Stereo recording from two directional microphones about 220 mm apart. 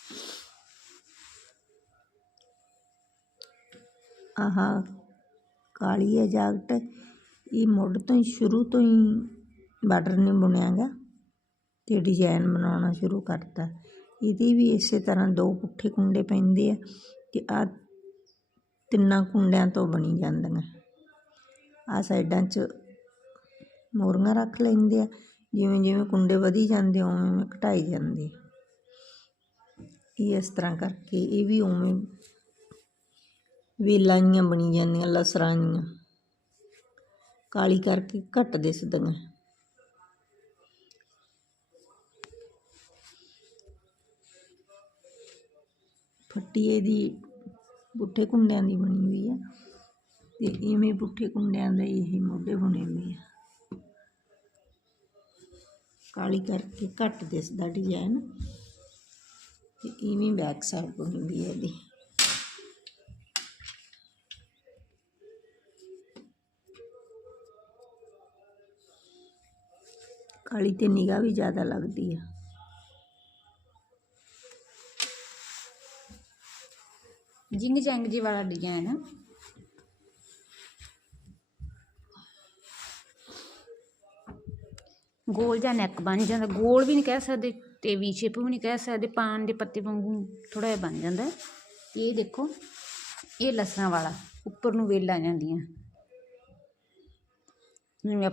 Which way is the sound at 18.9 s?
5° left (ahead or behind).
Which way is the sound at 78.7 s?
15° left (ahead or behind).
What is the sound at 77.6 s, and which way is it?
A woman's voice, 15° left (ahead or behind).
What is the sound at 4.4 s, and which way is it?
Speech, 10° left (ahead or behind).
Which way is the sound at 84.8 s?
10° left (ahead or behind).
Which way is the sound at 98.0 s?
15° left (ahead or behind).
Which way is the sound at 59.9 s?
20° left (ahead or behind).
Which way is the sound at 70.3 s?
10° left (ahead or behind).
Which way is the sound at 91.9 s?
20° left (ahead or behind).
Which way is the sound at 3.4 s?
20° left (ahead or behind).